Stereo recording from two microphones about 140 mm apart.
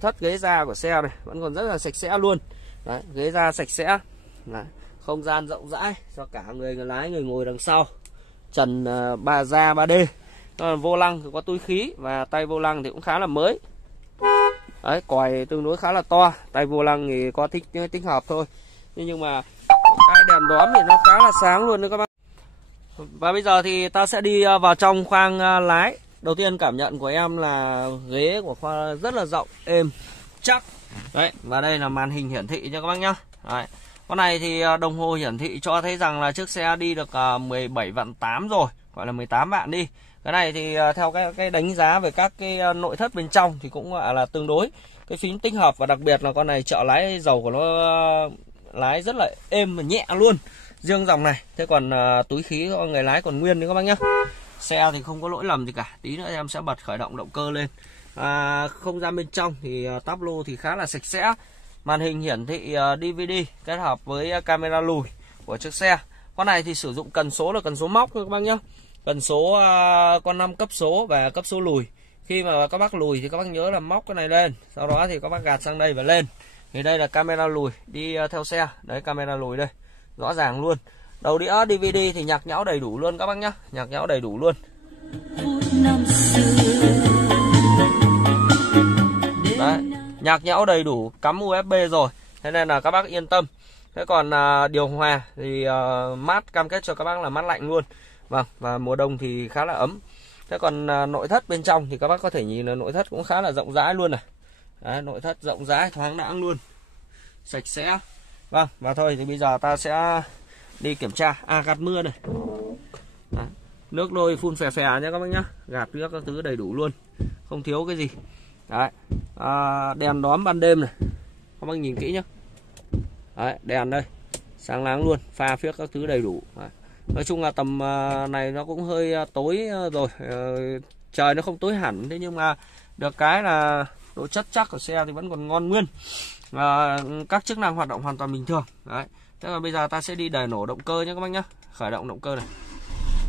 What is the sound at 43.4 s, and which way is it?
Speech, 30° left (ahead or behind).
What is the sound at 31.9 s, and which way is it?
A man's voice, 15° right (ahead or behind).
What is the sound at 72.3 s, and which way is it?
Speech, 80° right.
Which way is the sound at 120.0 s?
35° right (ahead or behind).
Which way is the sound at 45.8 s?
70° left (ahead or behind).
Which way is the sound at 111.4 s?
50° right (ahead or behind).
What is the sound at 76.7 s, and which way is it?
Speech, 55° right (ahead or behind).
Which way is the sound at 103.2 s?
40° right (ahead or behind).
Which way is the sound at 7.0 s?
40° right (ahead or behind).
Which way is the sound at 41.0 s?
40° left (ahead or behind).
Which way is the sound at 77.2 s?
20° right (ahead or behind).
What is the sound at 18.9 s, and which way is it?
Speech, 45° left (ahead or behind).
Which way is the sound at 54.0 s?
15° left (ahead or behind).